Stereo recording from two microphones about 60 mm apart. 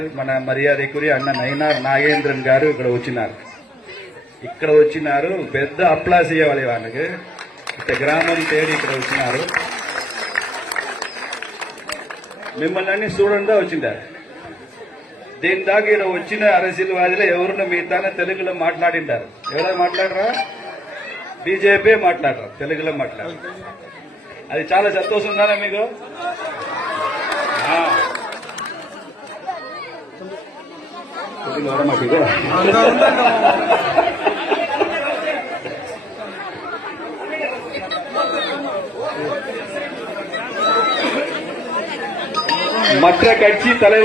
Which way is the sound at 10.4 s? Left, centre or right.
Centre.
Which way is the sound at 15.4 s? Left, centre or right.
Centre.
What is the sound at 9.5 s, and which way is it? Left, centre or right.
Applause, centre.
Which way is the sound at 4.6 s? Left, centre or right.
Centre.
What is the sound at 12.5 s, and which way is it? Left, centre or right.
A man's voice, centre.